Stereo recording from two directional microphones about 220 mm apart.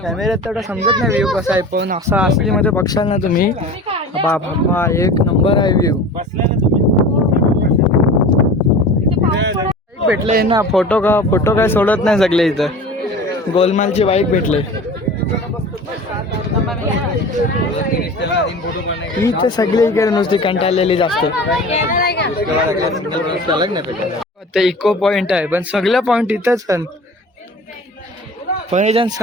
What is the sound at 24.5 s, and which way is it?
Speech, centre (ahead or behind).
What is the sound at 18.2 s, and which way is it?
Speech, 50° left (ahead or behind).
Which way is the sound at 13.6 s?
30° left (ahead or behind).